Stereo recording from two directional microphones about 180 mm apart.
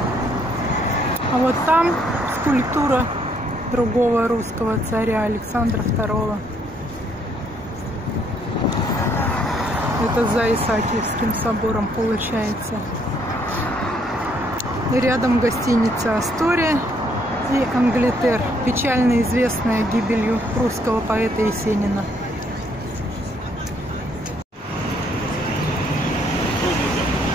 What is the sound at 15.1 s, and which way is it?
Speech, 15° right (ahead or behind).